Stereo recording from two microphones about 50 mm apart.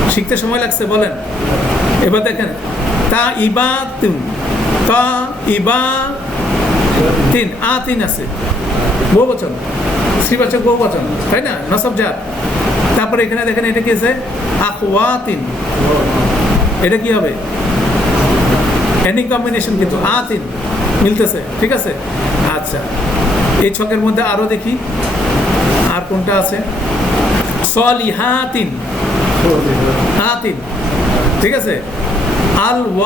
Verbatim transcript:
শিখতে সময় লাগছে বলেন। এবার দেখেন তা ইবাতুন, তা ইবা তিন, আ তিন আছে, বহু বচন, শ্রীবাচক বহু বচন, তাই না, নসব জাত। তারপরে এখানে দেখেন এটা কি আছে, আখওয়াতিন, এটা কি হবে, এন্ডিং কম্বিনেশন কিন্তু আ তিন মিলতেছে, ঠিক আছে। আচ্ছা, এই ছকের মধ্যে আরো দেখি আর কোনটা আছে, সলিহাতিন, আ তিন, ঠিক আছে। আল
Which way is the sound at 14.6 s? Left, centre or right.
Left.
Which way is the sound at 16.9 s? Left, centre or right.
Left.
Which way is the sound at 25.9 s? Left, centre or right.
Left.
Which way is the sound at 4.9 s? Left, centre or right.
Left.